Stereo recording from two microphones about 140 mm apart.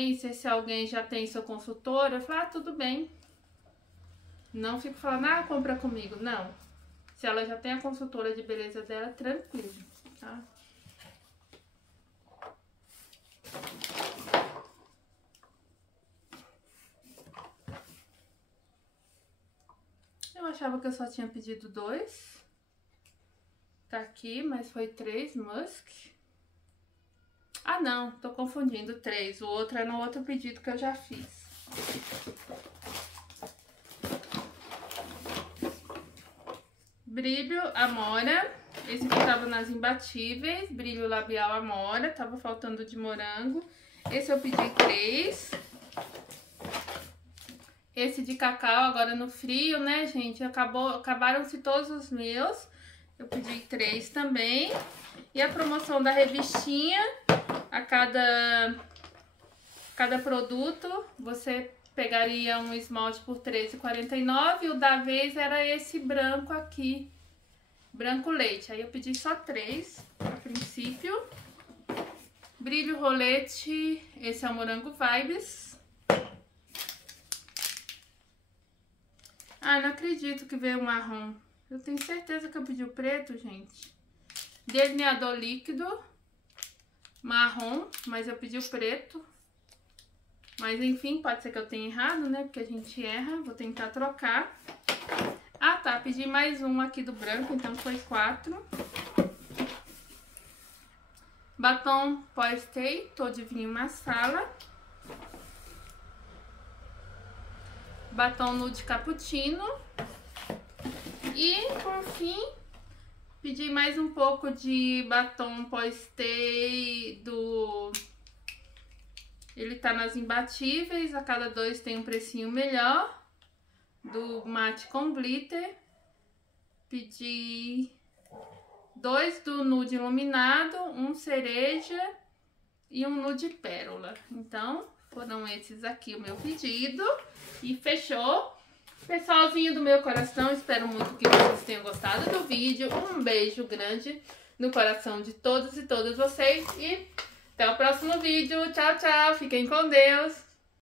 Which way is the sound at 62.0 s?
5° left (ahead or behind).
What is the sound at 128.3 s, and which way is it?
Dog, 40° left (ahead or behind).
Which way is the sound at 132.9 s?
5° left (ahead or behind).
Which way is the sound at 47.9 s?
5° left (ahead or behind).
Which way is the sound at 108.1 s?
5° left (ahead or behind).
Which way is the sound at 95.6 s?
5° left (ahead or behind).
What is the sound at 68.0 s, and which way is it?
Speech, 5° left (ahead or behind).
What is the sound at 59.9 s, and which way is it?
Speech, centre (ahead or behind).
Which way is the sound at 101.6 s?
5° left (ahead or behind).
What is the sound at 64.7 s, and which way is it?
Speech, 5° left (ahead or behind).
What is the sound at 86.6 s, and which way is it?
Crushing, 15° left (ahead or behind).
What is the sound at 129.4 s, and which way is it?
A woman's voice, 5° left (ahead or behind).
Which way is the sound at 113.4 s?
5° left (ahead or behind).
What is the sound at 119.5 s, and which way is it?
A woman's voice, 5° left (ahead or behind).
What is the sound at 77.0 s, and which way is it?
Scissors, 5° left (ahead or behind).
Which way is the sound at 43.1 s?
5° left (ahead or behind).